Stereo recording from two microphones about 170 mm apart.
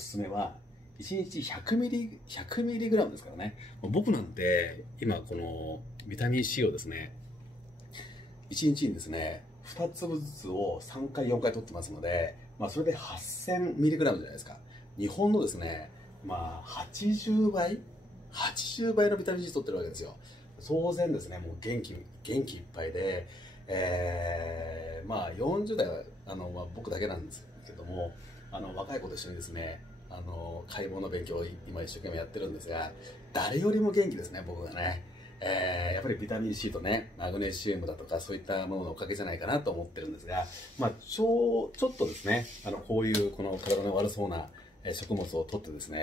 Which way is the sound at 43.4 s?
25° left (ahead or behind).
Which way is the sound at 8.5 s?
25° left (ahead or behind).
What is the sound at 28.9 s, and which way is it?
A man's voice, 25° left (ahead or behind).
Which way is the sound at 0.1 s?
15° left (ahead or behind).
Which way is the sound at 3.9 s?
50° left (ahead or behind).